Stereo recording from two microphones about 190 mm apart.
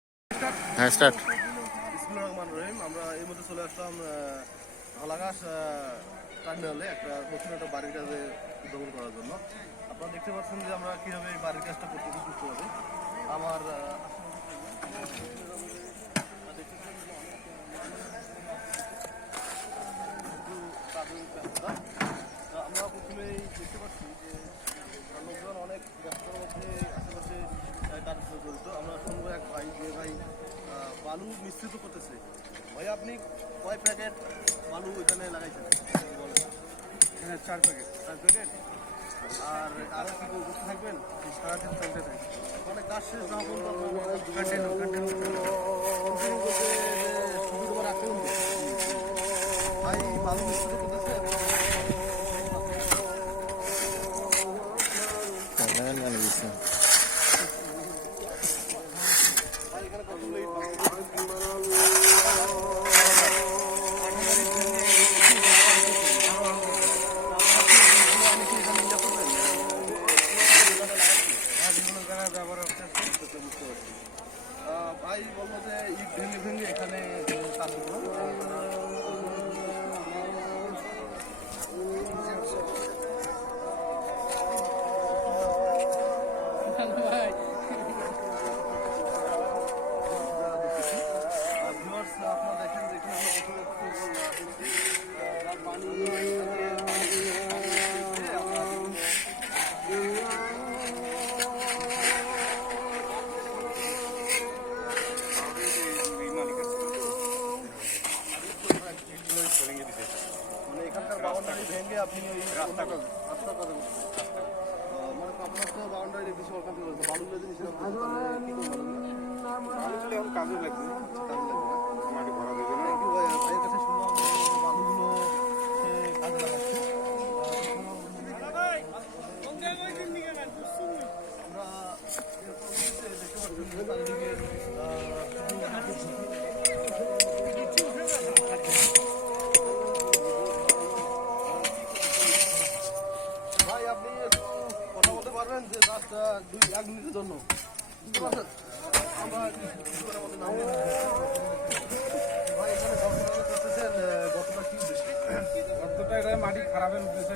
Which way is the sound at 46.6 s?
5° left (ahead or behind).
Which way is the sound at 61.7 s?
15° left (ahead or behind).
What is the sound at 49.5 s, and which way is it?
Vehicle, 20° left (ahead or behind).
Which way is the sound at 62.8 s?
Centre (ahead or behind).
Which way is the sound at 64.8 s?
Centre (ahead or behind).